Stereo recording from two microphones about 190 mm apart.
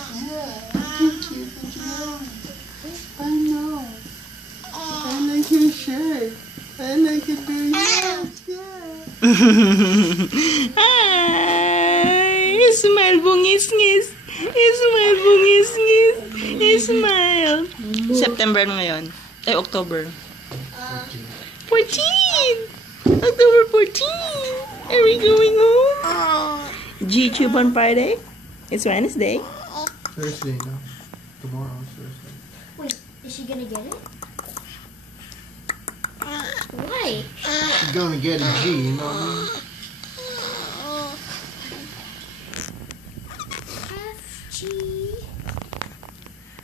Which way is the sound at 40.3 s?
25° left (ahead or behind).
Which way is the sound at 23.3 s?
20° left (ahead or behind).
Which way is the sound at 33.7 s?
30° left (ahead or behind).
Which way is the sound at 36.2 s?
20° left (ahead or behind).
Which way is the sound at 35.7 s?
30° left (ahead or behind).